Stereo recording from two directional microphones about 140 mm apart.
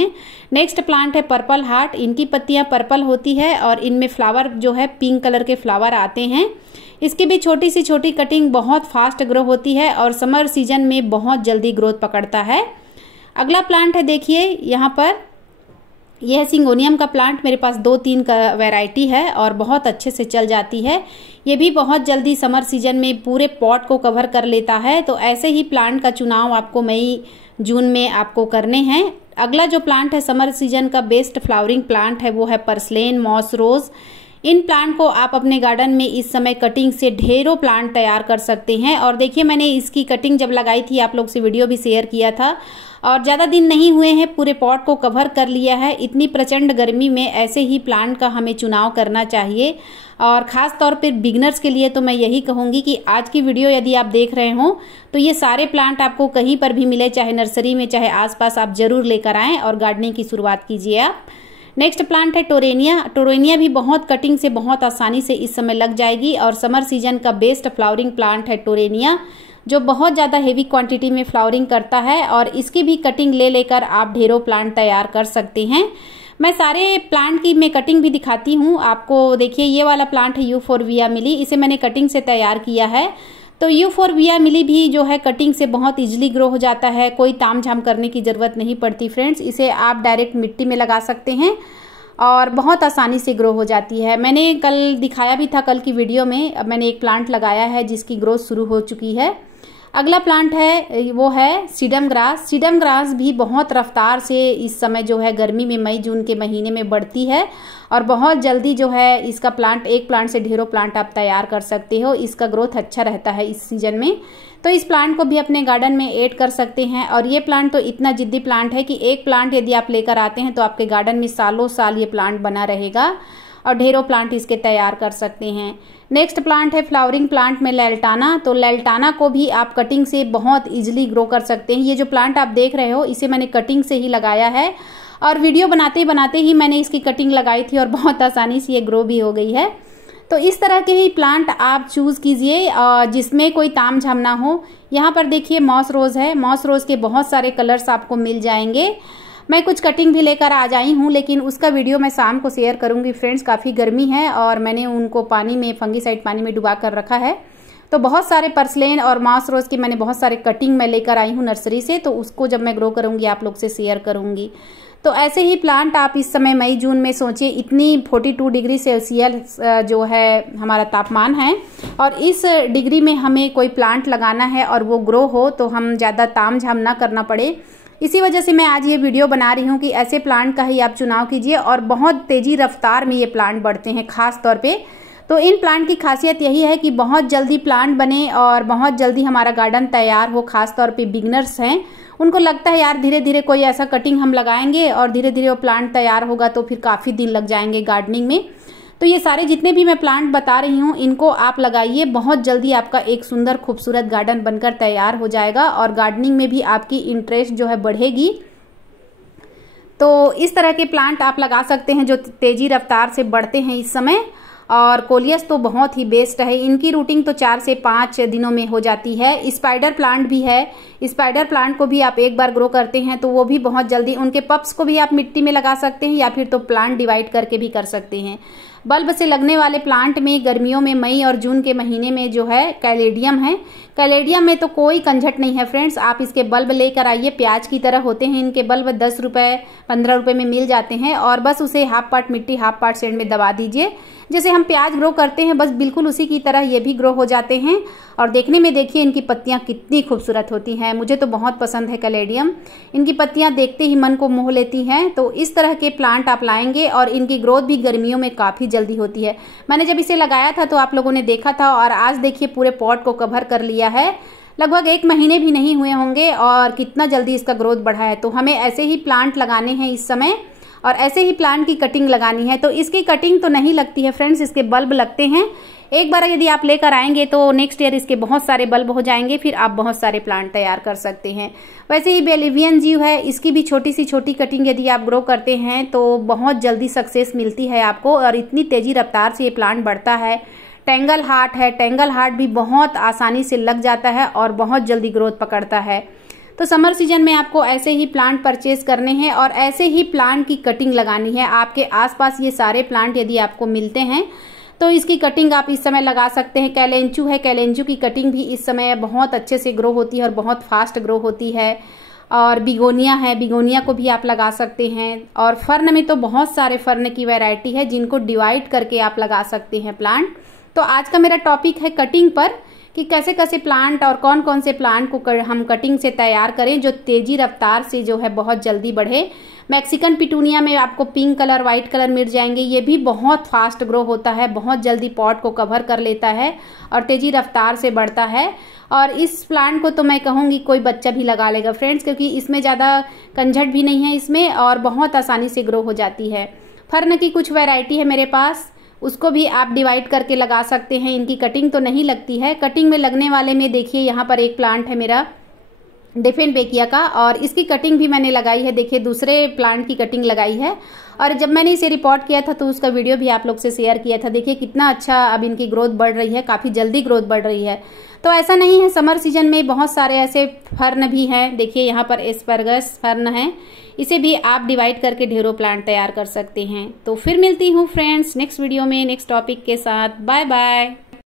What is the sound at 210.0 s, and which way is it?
A woman's voice, 25° left (ahead or behind).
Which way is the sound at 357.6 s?
25° left (ahead or behind).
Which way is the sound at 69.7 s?
35° left (ahead or behind).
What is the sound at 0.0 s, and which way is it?
A woman's voice, 50° left (ahead or behind).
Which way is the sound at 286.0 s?
15° left (ahead or behind).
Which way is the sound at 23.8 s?
45° left (ahead or behind).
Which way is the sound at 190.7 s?
25° left (ahead or behind).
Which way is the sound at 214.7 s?
25° left (ahead or behind).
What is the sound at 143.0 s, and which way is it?
A woman's voice, 30° left (ahead or behind).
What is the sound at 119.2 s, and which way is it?
A woman's voice, 35° left (ahead or behind).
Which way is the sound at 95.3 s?
35° left (ahead or behind).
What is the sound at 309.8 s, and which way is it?
A woman's voice, 25° left (ahead or behind).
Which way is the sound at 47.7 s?
45° left (ahead or behind).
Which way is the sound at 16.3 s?
40° left (ahead or behind).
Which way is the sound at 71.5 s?
35° left (ahead or behind).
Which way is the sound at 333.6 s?
25° left (ahead or behind).